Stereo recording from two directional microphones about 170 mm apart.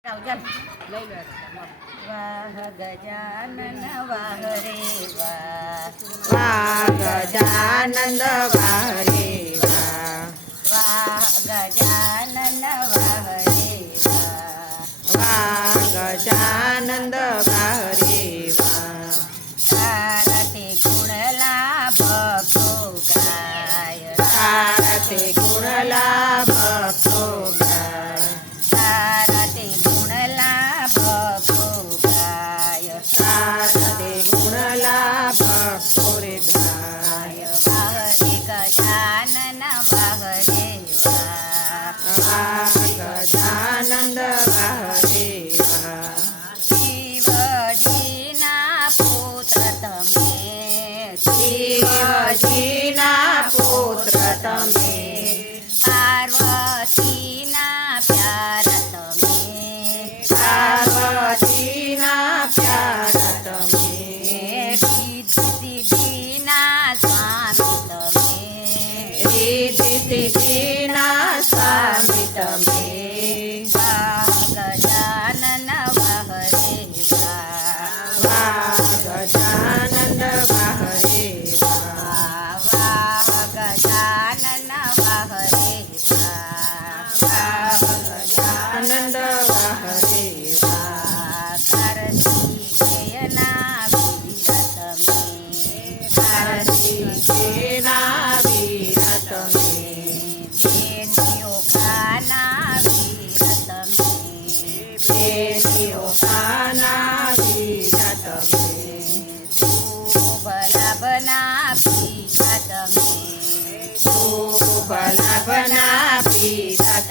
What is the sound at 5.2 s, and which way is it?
Music, 15° right (ahead or behind).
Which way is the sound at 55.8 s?
10° right (ahead or behind).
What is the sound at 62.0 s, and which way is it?
Music, centre (ahead or behind).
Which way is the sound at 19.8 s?
10° right (ahead or behind).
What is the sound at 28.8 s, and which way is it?
Music, 15° right (ahead or behind).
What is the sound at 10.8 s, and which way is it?
Music, 20° right (ahead or behind).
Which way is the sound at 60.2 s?
5° left (ahead or behind).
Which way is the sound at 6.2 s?
Centre (ahead or behind).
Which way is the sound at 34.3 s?
15° left (ahead or behind).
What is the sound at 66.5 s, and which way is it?
Music, 10° right (ahead or behind).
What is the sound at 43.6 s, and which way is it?
Music, 5° left (ahead or behind).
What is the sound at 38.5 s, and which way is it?
Music, 15° right (ahead or behind).